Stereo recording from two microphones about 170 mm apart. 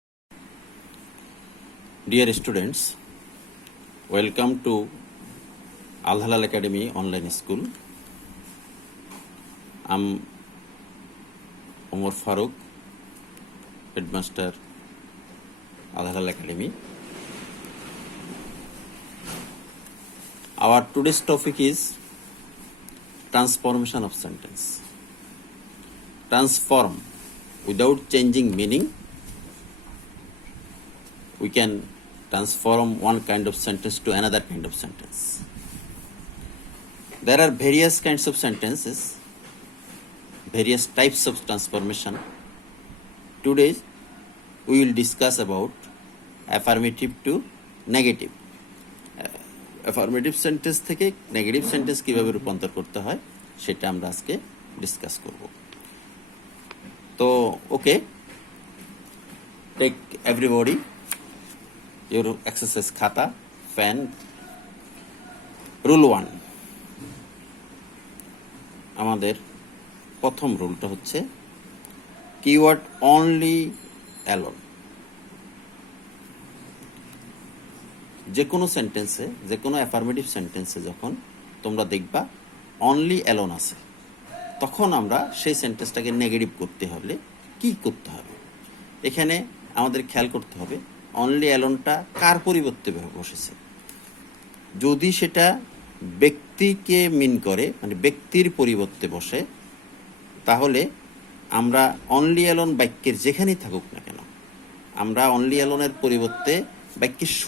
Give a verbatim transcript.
Dear students, welcome to Al Halal Academy online school. I'm Omar Farooq, headmaster Al Halal Academy. Our today's topic is transformation of sentence. Transform without changing meaning. We can transform one kind of sentence to another kind of sentence. There are various kinds of sentences, various types of transformation. Today we will discuss about affirmative to negative. Affirmative sentence থেকে negative sentence কিভাবে রূপান্তর করতে হয় সেটা আমরা আজকে discuss করব। তো ওকে, take everybody your exercise khata, pen. Rule one. আমাদের প্রথম রুলটা হচ্ছে keyword only alone. যে কোনো সেন্টেন্সে, যে কোনো অ্যাফার্মেটিভ সেন্টেন্সে যখন তোমরা দেখবা অনলি অ্যালোন আছে, তখন আমরা সেই সেন্টেন্সটাকে নেগেটিভ করতে হলে কি করতে হবে? এখানে আমাদের খেয়াল করতে হবে অনলি অ্যালোনটা কার পরিবর্তে বসেছে। যদি সেটা ব্যক্তিকে মিন করে, মানে ব্যক্তির পরিবর্তে বসে, তাহলে আমরা অনলি অ্যালোন বাক্যের যেখানেই থাকুক না কেন, আমরা অনলি অ্যালোনের পরিবর্তে বাক্যের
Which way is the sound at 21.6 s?
40° left (ahead or behind).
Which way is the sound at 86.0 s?
45° left (ahead or behind).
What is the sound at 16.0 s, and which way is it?
Speech, 40° left (ahead or behind).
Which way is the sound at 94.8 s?
40° left (ahead or behind).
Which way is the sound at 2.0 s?
40° left (ahead or behind).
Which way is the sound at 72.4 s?
40° left (ahead or behind).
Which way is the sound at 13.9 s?
40° left (ahead or behind).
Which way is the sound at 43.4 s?
40° left (ahead or behind).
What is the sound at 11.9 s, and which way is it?
Speech, 35° left (ahead or behind).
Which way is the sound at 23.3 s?
40° left (ahead or behind).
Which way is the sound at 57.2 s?
40° left (ahead or behind).